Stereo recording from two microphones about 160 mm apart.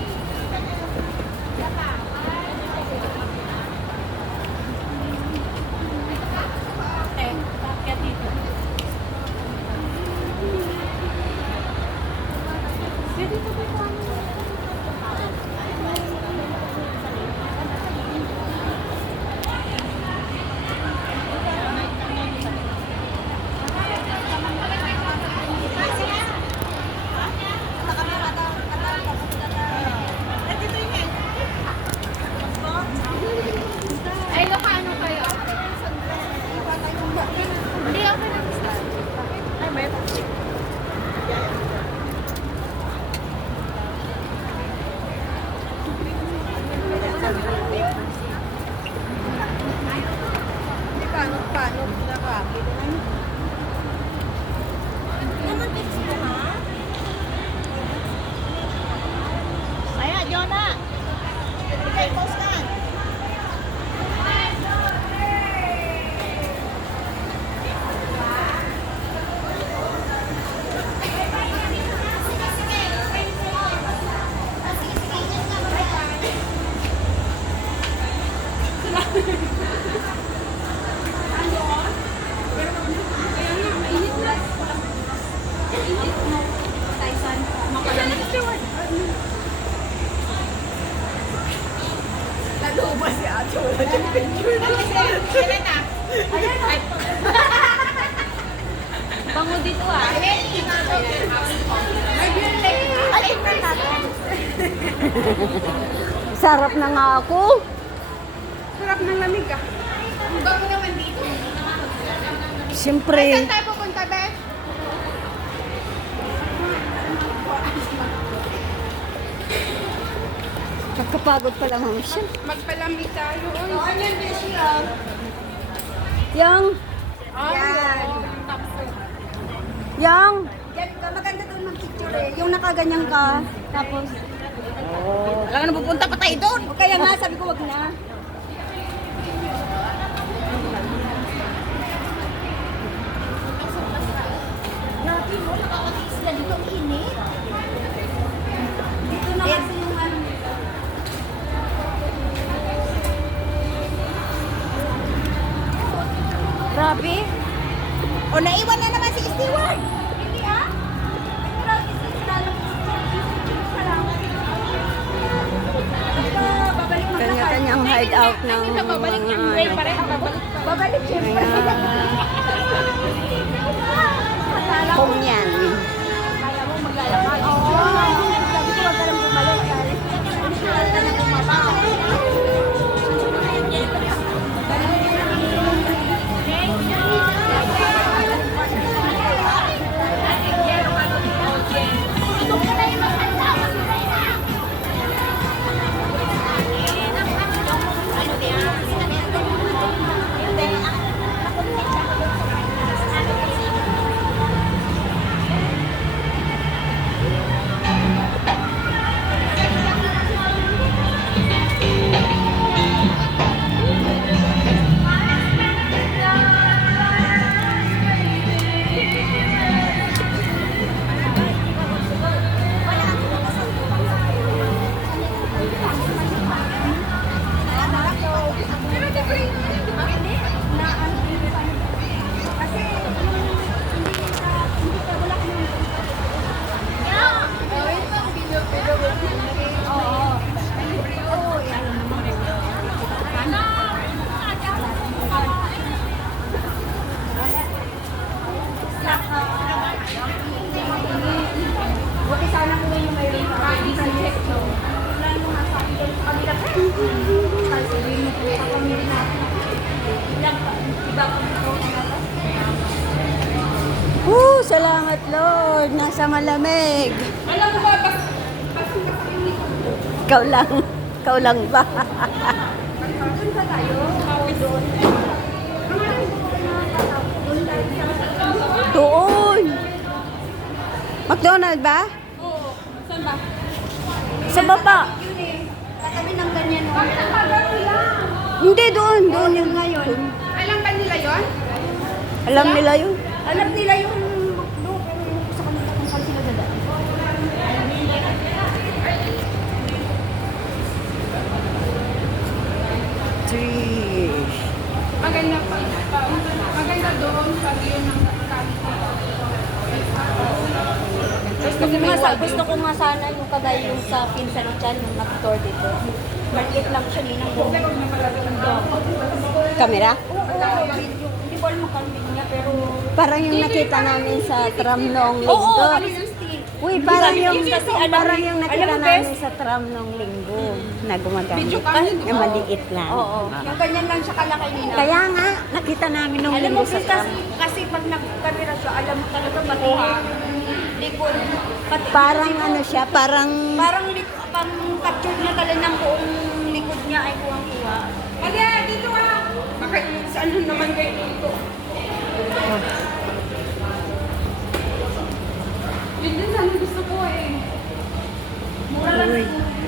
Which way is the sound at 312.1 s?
15° left (ahead or behind).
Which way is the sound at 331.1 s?
15° left (ahead or behind).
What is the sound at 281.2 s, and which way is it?
Speech, 20° right (ahead or behind).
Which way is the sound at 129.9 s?
20° right (ahead or behind).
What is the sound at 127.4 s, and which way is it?
Speech, 15° right (ahead or behind).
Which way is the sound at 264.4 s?
25° left (ahead or behind).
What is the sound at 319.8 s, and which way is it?
A woman's voice, 40° left (ahead or behind).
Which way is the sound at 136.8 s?
30° right (ahead or behind).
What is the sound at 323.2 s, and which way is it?
A woman's voice, 40° left (ahead or behind).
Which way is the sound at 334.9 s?
15° left (ahead or behind).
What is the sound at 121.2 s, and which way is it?
A woman's voice, 40° right (ahead or behind).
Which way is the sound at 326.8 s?
25° left (ahead or behind).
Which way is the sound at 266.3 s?
5° right (ahead or behind).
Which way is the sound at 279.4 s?
30° right (ahead or behind).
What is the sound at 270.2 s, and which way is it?
Speech, 10° left (ahead or behind).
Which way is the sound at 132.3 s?
15° right (ahead or behind).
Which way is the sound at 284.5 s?
10° right (ahead or behind).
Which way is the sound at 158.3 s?
15° right (ahead or behind).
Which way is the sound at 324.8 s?
25° left (ahead or behind).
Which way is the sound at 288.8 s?
Centre (ahead or behind).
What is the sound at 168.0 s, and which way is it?
Speech, 50° right (ahead or behind).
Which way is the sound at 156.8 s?
5° right (ahead or behind).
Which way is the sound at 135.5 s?
5° left (ahead or behind).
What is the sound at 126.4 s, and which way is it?
A woman's voice, 30° right (ahead or behind).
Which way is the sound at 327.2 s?
10° left (ahead or behind).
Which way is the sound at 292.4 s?
Centre (ahead or behind).